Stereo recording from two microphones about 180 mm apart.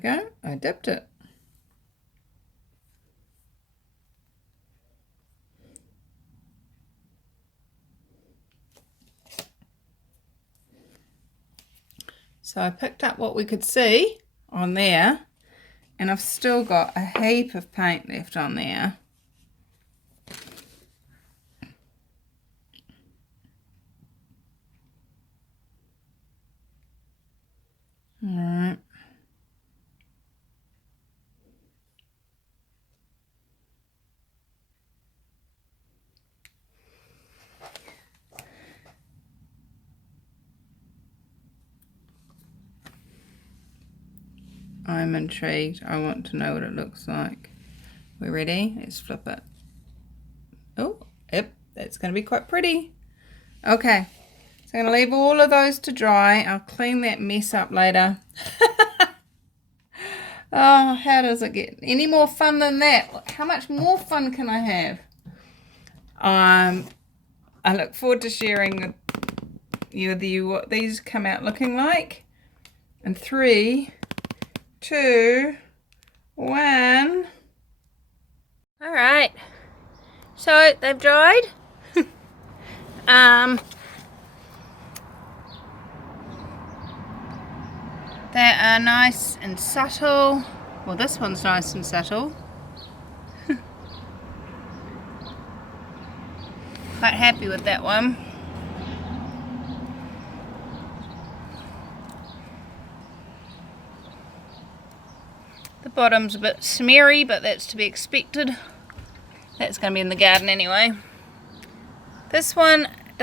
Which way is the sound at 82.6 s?
5° left (ahead or behind).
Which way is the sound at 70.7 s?
60° left (ahead or behind).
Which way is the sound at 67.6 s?
60° left (ahead or behind).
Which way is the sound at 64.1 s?
55° left (ahead or behind).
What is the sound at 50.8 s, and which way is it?
A woman's voice, 40° left (ahead or behind).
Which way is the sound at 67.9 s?
60° left (ahead or behind).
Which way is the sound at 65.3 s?
45° left (ahead or behind).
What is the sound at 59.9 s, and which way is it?
Speech, 35° left (ahead or behind).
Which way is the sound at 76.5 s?
60° left (ahead or behind).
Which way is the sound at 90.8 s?
5° left (ahead or behind).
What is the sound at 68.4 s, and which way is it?
Speech, centre (ahead or behind).